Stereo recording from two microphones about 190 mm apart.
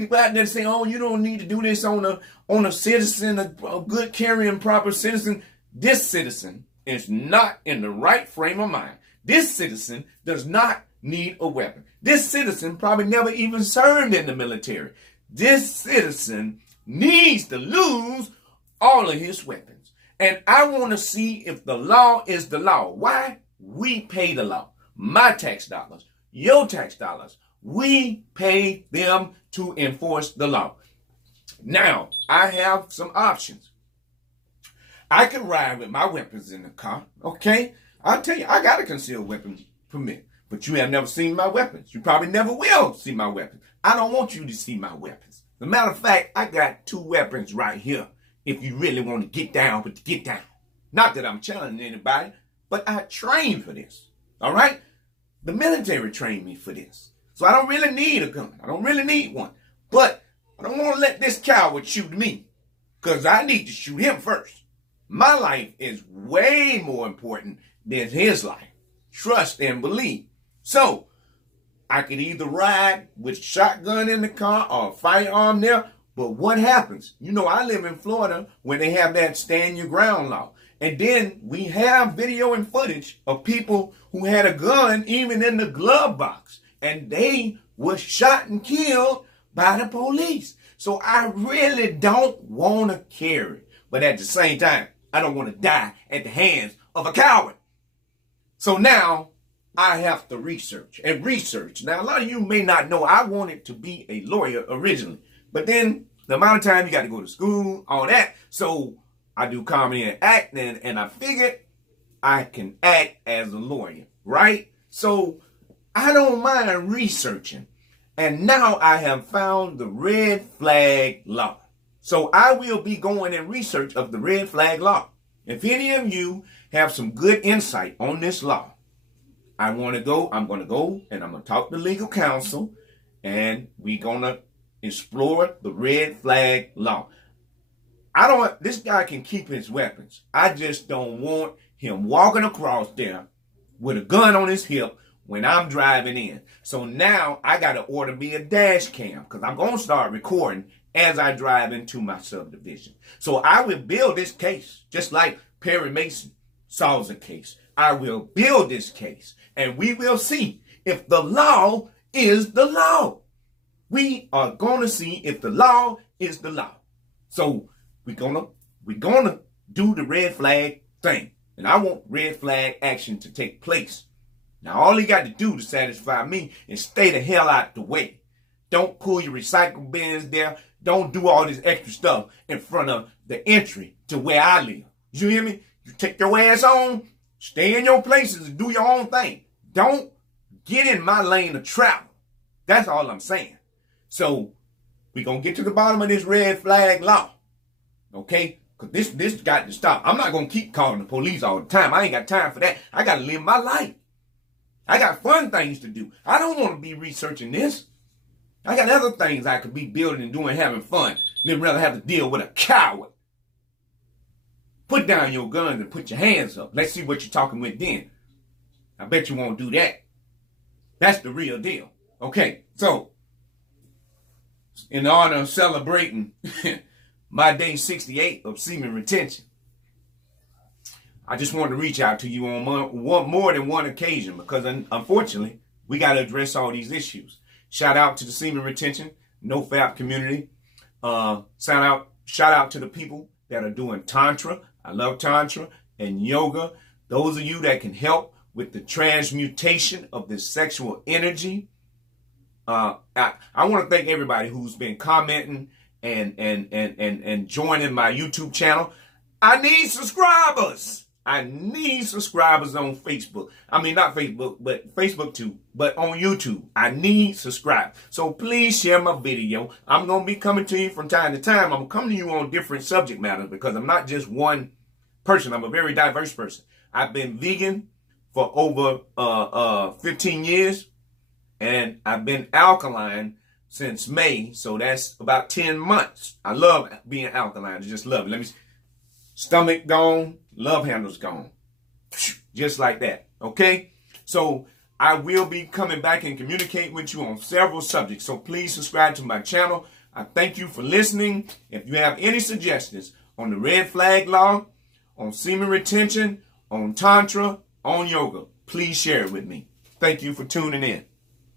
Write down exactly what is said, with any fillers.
People out there saying, oh, you don't need to do this on a, on a citizen, a, a good, caring, proper citizen. This citizen is not in the right frame of mind. This citizen does not need a weapon. This citizen probably never even served in the military. This citizen needs to lose all of his weapons. And I want to see if the law is the law. Why? We pay the law. My tax dollars, your tax dollars. We pay them to enforce the law. Now, I have some options. I can ride with my weapons in the car, okay? I'll tell you, I got a concealed weapon permit, but you have never seen my weapons. You probably never will see my weapons. I don't want you to see my weapons. As a matter of fact, I got two weapons right here if you really want to get down, but to get down. Not that I'm challenging anybody, but I trained for this, all right? The military trained me for this. So I don't really need a gun. I don't really need one. But I don't want to let this coward shoot me because I need to shoot him first. My life is way more important than his life. Trust and believe. So I could either ride with shotgun in the car or firearm there. But what happens? You know, I live in Florida where they have that stand your ground law. And then we have video and footage of people who had a gun even in the glove box. And they were shot and killed by the police. So I really don't want to carry. But at the same time, I don't want to die at the hands of a coward. So now I have to research and research. Now, a lot of you may not know I wanted to be a lawyer originally. But then the amount of time you got to go to school, all that. So I do comedy and acting. And I figured I can act as a lawyer, right? So I don't mind researching. And now I have found the red flag law. So I will be going in research of the red flag law. If any of you have some good insight on this law, I want to go, I'm going to go and I'm going to talk to legal counsel and we're going to explore the red flag law. I don't, this guy can keep his weapons. I just don't want him walking across there with a gun on his hip when I'm driving in. So now I got to order me a dash cam because I'm going to start recording as I drive into my subdivision. So I will build this case just like Perry Mason solves a case. I will build this case and we will see if the law is the law. We are going to see if the law is the law. So we're going to we're going to do the red flag thing. And I want red flag action to take place. Now, all you got to do to satisfy me is stay the hell out the way. Don't pull your recycle bins there. Don't do all this extra stuff in front of the entry to where I live. You hear me? You take your ass on, stay in your places and do your own thing. Don't get in my lane of travel. That's all I'm saying. So we're going to get to the bottom of this red flag law. Okay? Because this, this got to stop. I'm not going to keep calling the police all the time. I ain't got time for that. I got to live my life. I got fun things to do. I don't want to be researching this. I got other things I could be building and doing, having fun. Then rather have to deal with a coward. Put down your guns and put your hands up. Let's see what you're talking with then. I bet you won't do that. That's the real deal. Okay, so in honor of celebrating my day sixty-eight of semen retention, I just wanted to reach out to you on more, more than one occasion because unfortunately, we got to address all these issues. Shout out to the semen retention, NoFap community. Uh, shout out, shout out to the people that are doing Tantra. I love Tantra and yoga. Those of you that can help with the transmutation of this sexual energy. Uh, I, I want to thank everybody who's been commenting and, and, and, and, and joining my YouTube channel. I need subscribers. I need subscribers on Facebook. I mean, not Facebook, but Facebook too, but on YouTube. I need subscribers. So please share my video. I'm going to be coming to you from time to time. I'm coming to you on different subject matters because I'm not just one person. I'm a very diverse person. I've been vegan for over uh, uh, fifteen years, and I've been alkaline since May, so that's about ten months. I love being alkaline. I just love it. Let me see. Stomach gone, love handles gone. Just like that, okay? So I will be coming back and communicating with you on several subjects, so please subscribe to my channel. I thank you for listening. If you have any suggestions on the red flag law, on semen retention, on Tantra, on yoga, please share it with me. Thank you for tuning in.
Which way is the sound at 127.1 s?
20° left (ahead or behind).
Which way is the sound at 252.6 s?
20° left (ahead or behind).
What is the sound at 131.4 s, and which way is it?
Speech, 20° left (ahead or behind).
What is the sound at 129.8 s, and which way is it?
Speech, 20° left (ahead or behind).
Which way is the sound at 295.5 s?
20° left (ahead or behind).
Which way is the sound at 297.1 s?
20° left (ahead or behind).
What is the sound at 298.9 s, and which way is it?
Speech, 20° left (ahead or behind).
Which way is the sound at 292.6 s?
15° left (ahead or behind).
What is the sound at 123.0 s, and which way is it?
Speech, 20° left (ahead or behind).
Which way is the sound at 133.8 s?
20° left (ahead or behind).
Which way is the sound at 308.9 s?
20° left (ahead or behind).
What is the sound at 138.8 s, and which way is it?
Speech, 20° left (ahead or behind).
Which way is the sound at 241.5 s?
20° left (ahead or behind).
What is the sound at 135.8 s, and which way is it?
Speech, 20° left (ahead or behind).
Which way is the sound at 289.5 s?
20° left (ahead or behind).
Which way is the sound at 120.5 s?
25° left (ahead or behind).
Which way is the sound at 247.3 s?
15° left (ahead or behind).